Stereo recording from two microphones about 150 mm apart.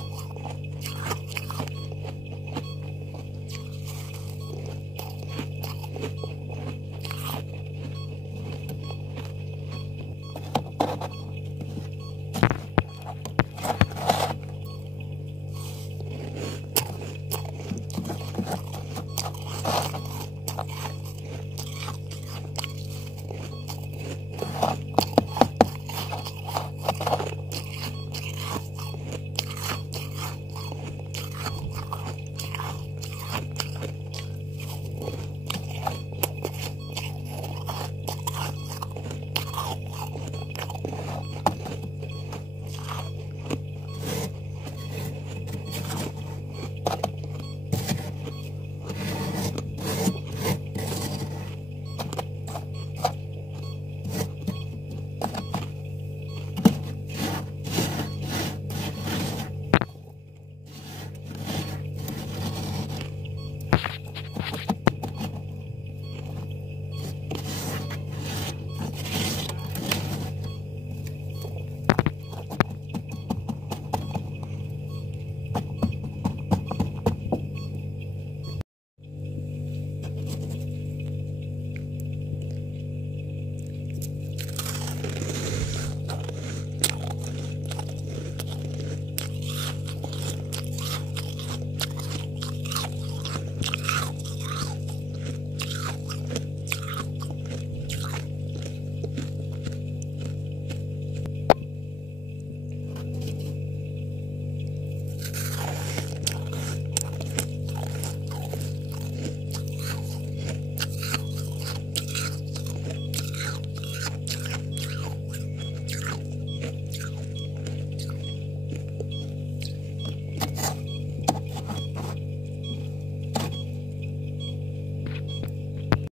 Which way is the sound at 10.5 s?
Centre (ahead or behind).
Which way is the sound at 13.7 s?
10° left (ahead or behind).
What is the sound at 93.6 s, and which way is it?
Biting, 30° right (ahead or behind).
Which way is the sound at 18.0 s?
15° left (ahead or behind).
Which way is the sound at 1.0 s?
25° right (ahead or behind).